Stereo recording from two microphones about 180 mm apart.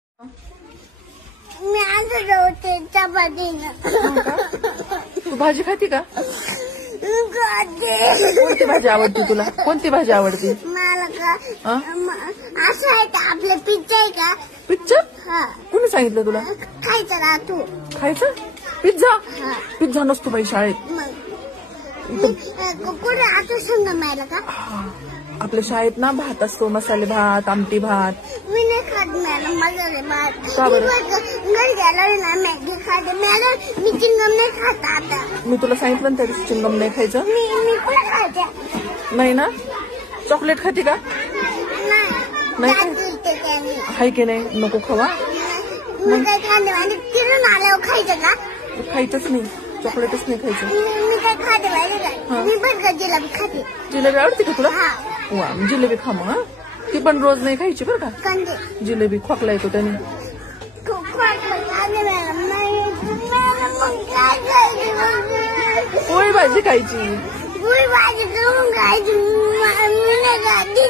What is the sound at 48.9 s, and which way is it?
A child's voice, 10° right (ahead or behind).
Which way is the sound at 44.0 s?
5° right (ahead or behind).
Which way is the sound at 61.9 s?
15° right (ahead or behind).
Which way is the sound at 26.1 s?
20° right (ahead or behind).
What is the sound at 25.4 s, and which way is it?
A woman's voice, 10° right (ahead or behind).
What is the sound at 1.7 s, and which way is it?
A child's voice, 20° right (ahead or behind).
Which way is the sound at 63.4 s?
20° right (ahead or behind).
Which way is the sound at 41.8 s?
15° right (ahead or behind).